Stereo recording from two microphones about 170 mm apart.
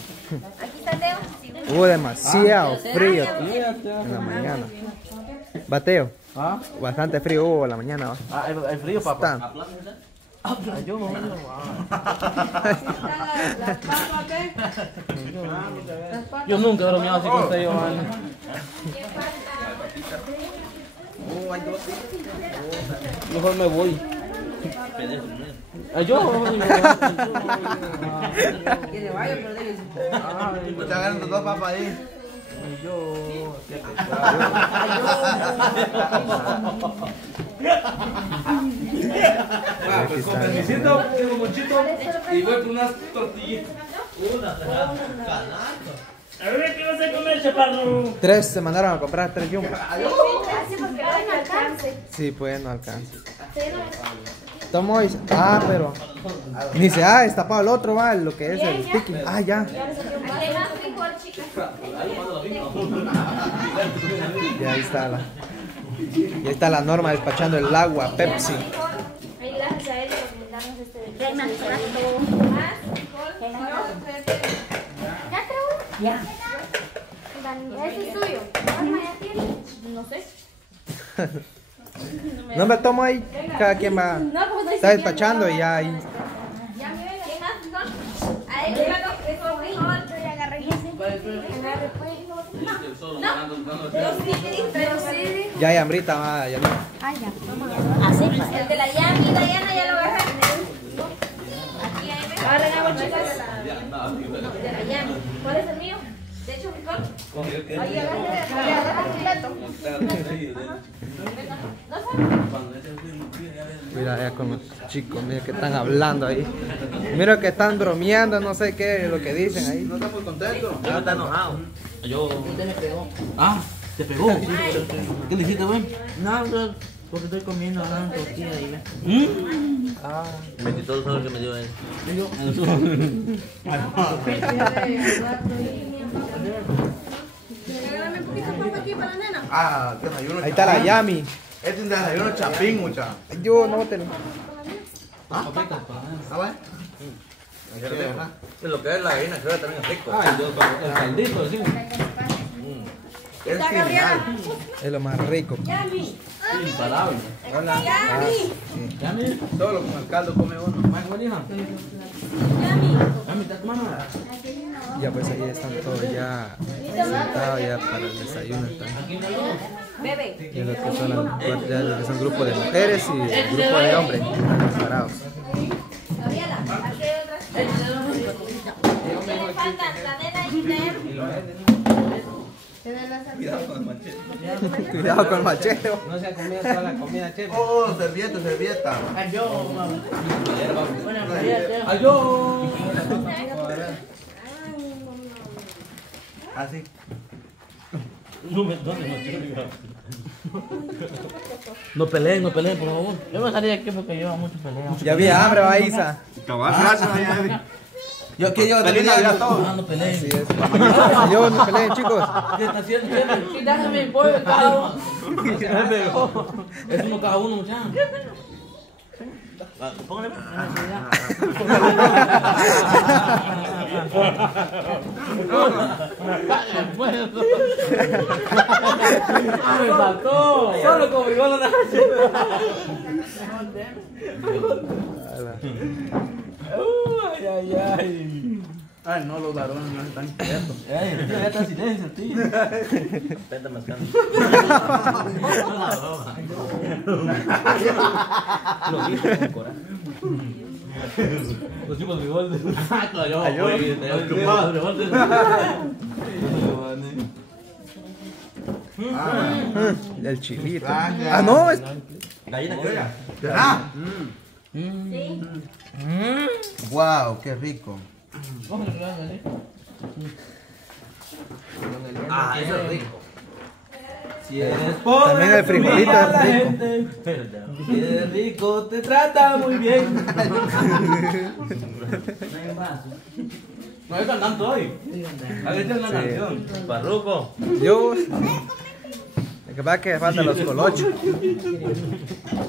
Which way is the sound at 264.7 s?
60° right (ahead or behind).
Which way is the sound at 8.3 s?
Centre (ahead or behind).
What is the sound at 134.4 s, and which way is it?
Speech, centre (ahead or behind).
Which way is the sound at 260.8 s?
20° left (ahead or behind).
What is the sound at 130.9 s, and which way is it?
A man's voice, 10° right (ahead or behind).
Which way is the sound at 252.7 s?
15° right (ahead or behind).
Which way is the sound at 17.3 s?
Centre (ahead or behind).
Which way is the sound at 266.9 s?
20° left (ahead or behind).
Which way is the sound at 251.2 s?
25° right (ahead or behind).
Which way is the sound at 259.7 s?
10° left (ahead or behind).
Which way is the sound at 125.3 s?
40° right (ahead or behind).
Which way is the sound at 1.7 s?
10° left (ahead or behind).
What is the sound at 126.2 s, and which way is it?
Speech, 20° right (ahead or behind).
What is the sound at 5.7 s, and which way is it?
Speech, 10° left (ahead or behind).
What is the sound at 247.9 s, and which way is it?
Snicker, 25° left (ahead or behind).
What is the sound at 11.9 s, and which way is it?
Speech, 5° left (ahead or behind).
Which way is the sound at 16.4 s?
30° left (ahead or behind).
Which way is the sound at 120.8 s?
10° right (ahead or behind).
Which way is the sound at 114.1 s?
10° right (ahead or behind).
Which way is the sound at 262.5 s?
25° right (ahead or behind).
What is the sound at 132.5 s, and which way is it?
Speech, 60° right (ahead or behind).